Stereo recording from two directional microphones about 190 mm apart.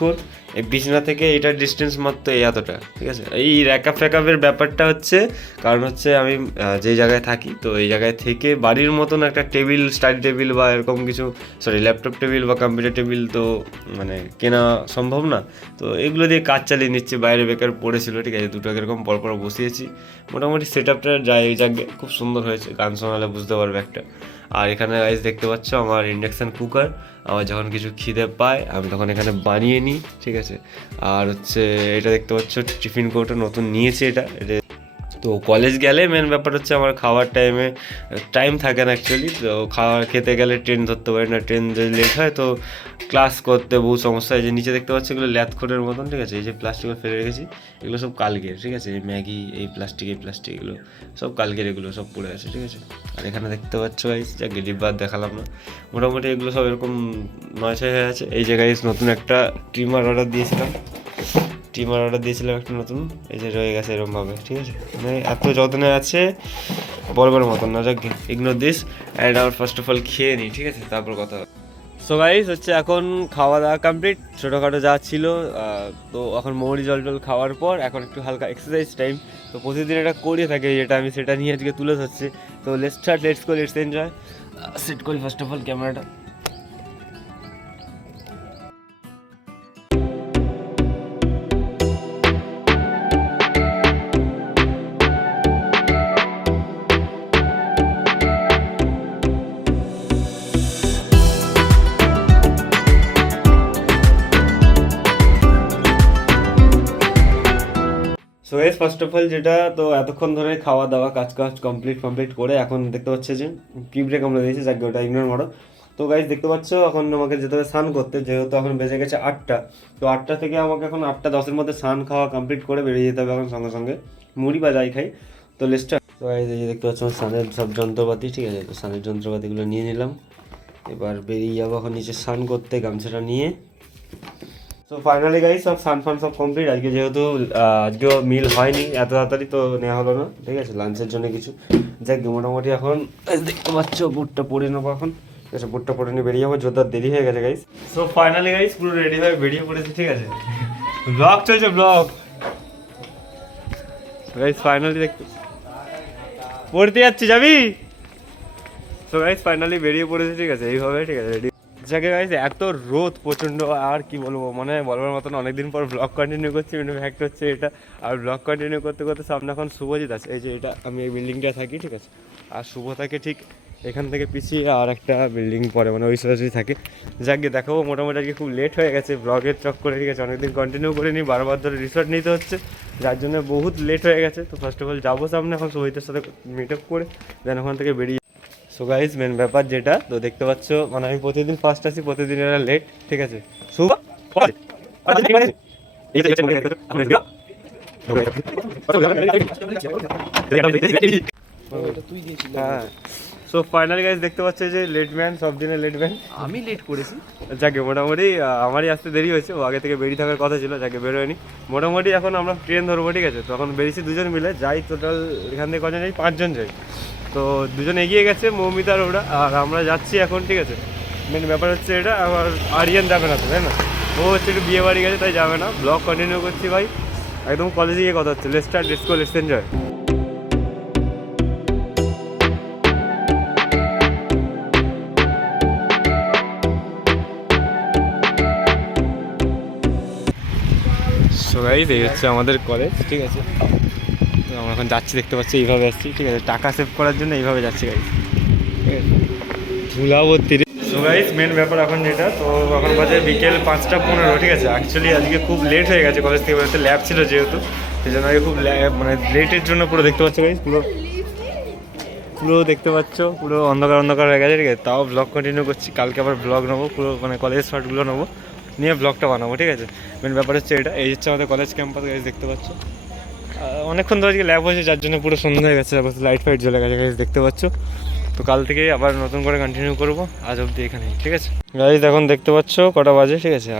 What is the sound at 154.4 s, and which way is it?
A man's voice, 5° left (ahead or behind).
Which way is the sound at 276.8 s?
30° left (ahead or behind).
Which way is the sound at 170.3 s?
25° left (ahead or behind).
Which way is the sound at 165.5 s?
Centre (ahead or behind).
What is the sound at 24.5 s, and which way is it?
Speech, centre (ahead or behind).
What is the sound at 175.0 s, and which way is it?
Speech, 55° left (ahead or behind).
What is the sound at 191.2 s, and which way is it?
Speech, 25° right (ahead or behind).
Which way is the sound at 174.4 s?
25° left (ahead or behind).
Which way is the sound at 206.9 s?
15° left (ahead or behind).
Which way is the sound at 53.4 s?
15° left (ahead or behind).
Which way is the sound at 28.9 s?
35° right (ahead or behind).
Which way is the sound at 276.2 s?
40° left (ahead or behind).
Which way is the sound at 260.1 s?
30° left (ahead or behind).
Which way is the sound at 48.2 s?
5° right (ahead or behind).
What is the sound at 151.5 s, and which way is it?
Speech, 20° right (ahead or behind).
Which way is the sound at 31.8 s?
10° right (ahead or behind).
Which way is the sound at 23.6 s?
15° left (ahead or behind).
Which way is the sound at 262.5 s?
40° left (ahead or behind).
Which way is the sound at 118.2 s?
15° left (ahead or behind).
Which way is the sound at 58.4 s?
15° left (ahead or behind).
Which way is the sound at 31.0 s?
30° right (ahead or behind).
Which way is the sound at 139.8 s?
15° right (ahead or behind).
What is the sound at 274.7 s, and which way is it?
Speech, 35° left (ahead or behind).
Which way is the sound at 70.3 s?
Centre (ahead or behind).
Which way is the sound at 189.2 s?
5° right (ahead or behind).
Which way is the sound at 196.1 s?
Centre (ahead or behind).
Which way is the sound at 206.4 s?
Centre (ahead or behind).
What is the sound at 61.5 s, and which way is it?
Speech, centre (ahead or behind).